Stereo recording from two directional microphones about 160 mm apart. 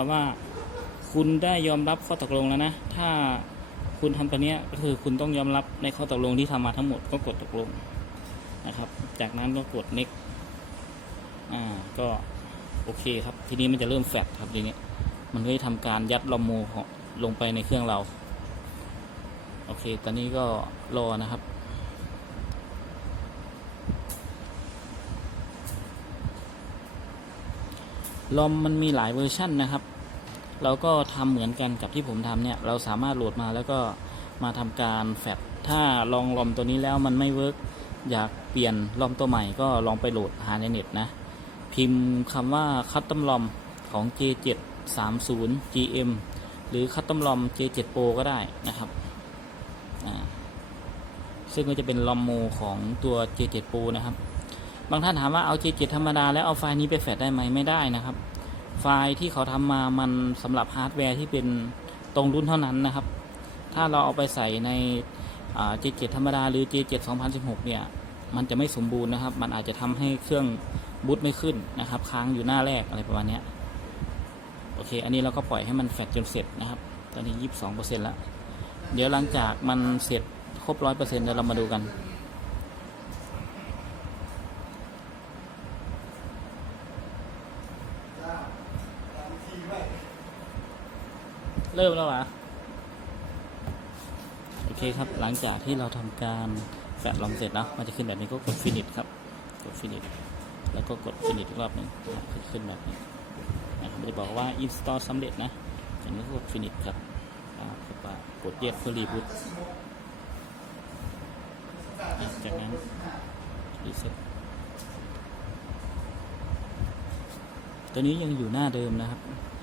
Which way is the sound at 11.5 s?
45° left (ahead or behind).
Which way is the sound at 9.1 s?
50° left (ahead or behind).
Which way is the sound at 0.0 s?
50° left (ahead or behind).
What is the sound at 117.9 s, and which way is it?
Speech, 40° left (ahead or behind).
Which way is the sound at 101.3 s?
35° left (ahead or behind).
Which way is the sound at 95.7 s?
30° left (ahead or behind).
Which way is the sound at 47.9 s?
30° left (ahead or behind).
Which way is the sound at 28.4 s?
30° left (ahead or behind).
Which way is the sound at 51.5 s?
35° left (ahead or behind).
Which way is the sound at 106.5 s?
35° left (ahead or behind).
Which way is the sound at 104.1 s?
40° left (ahead or behind).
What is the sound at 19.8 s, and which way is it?
Speech, 35° left (ahead or behind).